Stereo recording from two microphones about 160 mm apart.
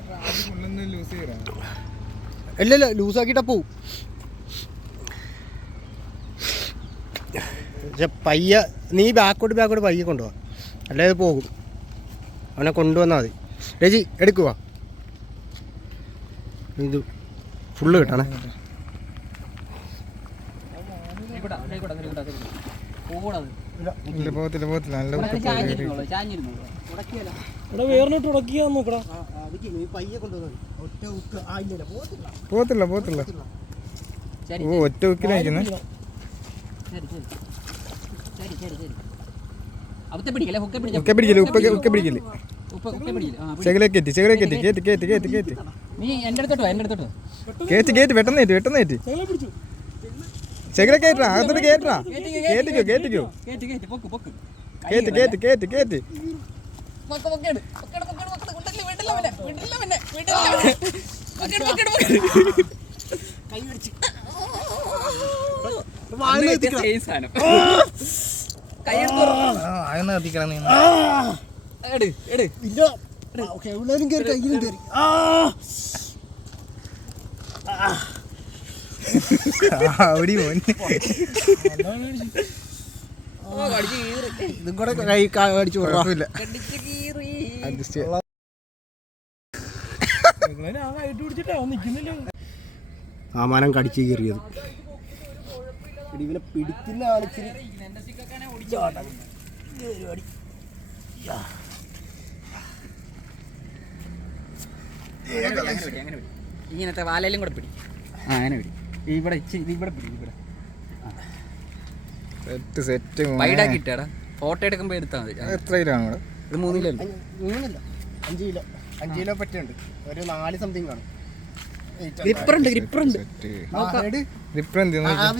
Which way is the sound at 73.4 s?
10° left (ahead or behind).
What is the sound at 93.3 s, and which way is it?
A man's voice, 50° left (ahead or behind).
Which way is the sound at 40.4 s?
Centre (ahead or behind).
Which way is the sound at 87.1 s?
55° left (ahead or behind).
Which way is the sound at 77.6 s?
10° left (ahead or behind).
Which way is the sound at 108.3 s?
70° left (ahead or behind).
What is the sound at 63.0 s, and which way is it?
Speech, 90° left.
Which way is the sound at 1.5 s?
25° left (ahead or behind).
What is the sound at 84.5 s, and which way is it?
Speech, 5° left (ahead or behind).